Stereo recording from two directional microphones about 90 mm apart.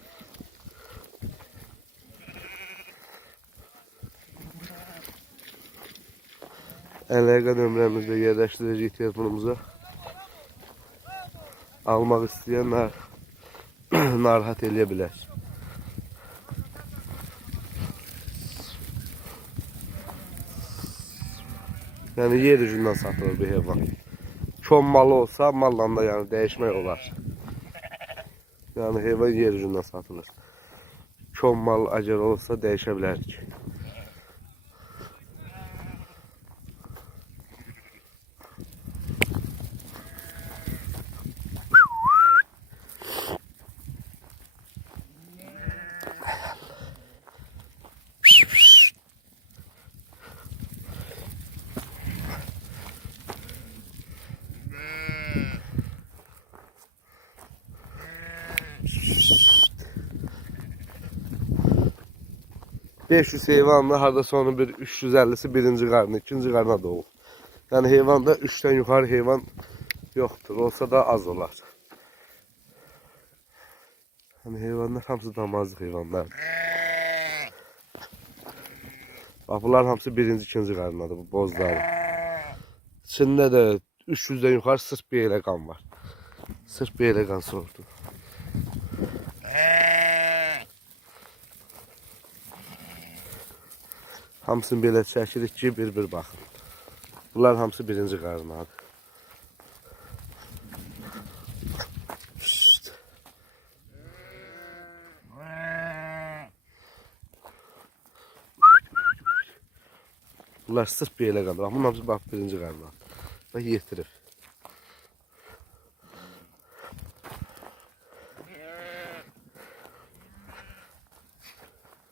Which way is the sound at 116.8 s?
35° right (ahead or behind).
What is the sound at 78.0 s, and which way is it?
Livestock, 40° right (ahead or behind).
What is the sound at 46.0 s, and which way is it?
Music, 50° right (ahead or behind).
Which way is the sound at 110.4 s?
25° right (ahead or behind).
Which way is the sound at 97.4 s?
30° right (ahead or behind).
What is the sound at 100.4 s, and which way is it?
Dog, 35° right (ahead or behind).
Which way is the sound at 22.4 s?
25° right (ahead or behind).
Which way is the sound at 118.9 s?
10° right (ahead or behind).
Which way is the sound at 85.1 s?
20° right (ahead or behind).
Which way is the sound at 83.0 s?
65° right (ahead or behind).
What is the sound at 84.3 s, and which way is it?
Speech, centre (ahead or behind).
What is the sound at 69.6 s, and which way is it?
Speech, 40° right (ahead or behind).